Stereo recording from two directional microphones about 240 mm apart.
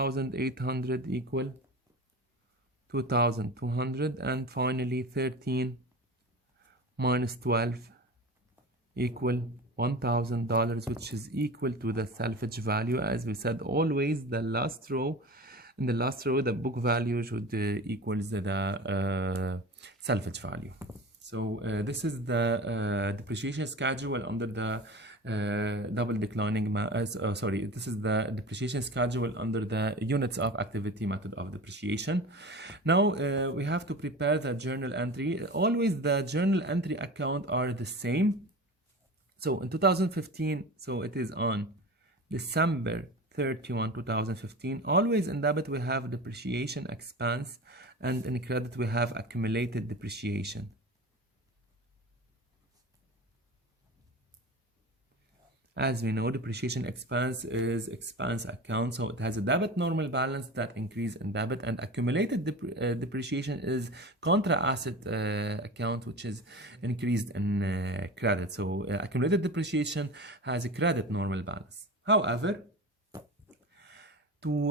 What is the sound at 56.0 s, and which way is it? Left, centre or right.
Speech, right.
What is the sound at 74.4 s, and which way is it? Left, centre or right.
Speech, right.